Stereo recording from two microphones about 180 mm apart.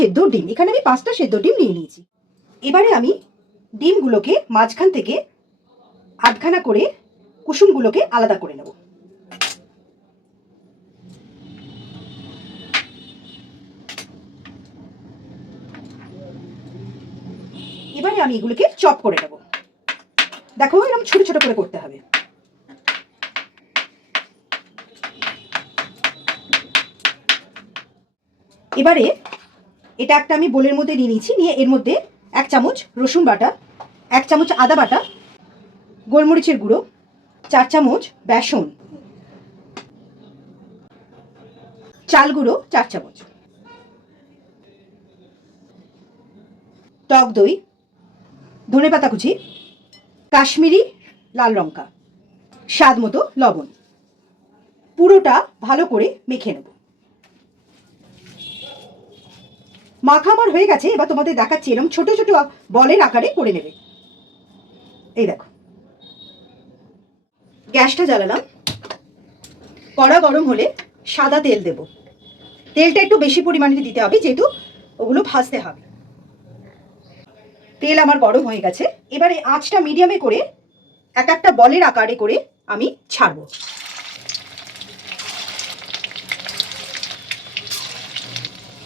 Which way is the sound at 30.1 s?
25° right (ahead or behind).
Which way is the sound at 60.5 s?
35° right (ahead or behind).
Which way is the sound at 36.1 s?
25° right (ahead or behind).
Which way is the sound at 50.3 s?
25° right (ahead or behind).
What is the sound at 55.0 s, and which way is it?
Speech, 35° right (ahead or behind).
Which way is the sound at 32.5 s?
30° right (ahead or behind).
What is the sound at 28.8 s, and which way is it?
Speech, 25° right (ahead or behind).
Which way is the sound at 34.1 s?
20° right (ahead or behind).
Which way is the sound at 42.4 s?
25° right (ahead or behind).